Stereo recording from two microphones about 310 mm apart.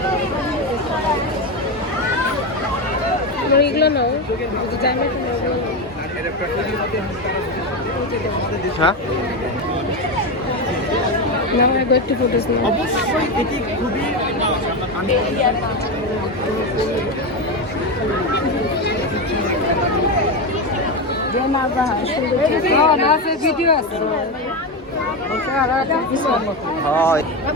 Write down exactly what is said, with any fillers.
এগুলো নাও একটু ফটোস অবশ্যই এটি খুবই ভিডিও আছে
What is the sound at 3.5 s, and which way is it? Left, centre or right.
Speech, left.